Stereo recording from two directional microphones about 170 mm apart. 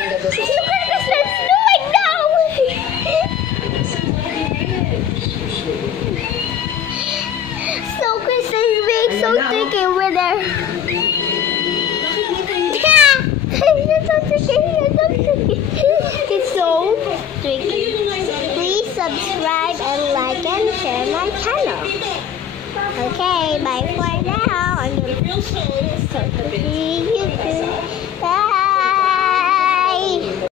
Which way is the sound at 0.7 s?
Centre (ahead or behind).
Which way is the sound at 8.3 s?
35° left (ahead or behind).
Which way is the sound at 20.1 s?
20° right (ahead or behind).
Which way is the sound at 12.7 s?
10° right (ahead or behind).